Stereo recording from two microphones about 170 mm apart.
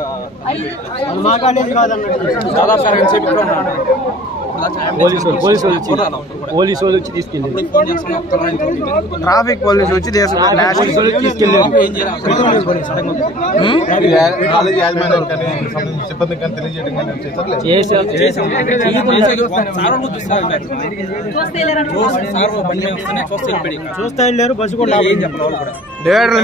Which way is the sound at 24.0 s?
40° left (ahead or behind).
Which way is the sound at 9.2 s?
20° left (ahead or behind).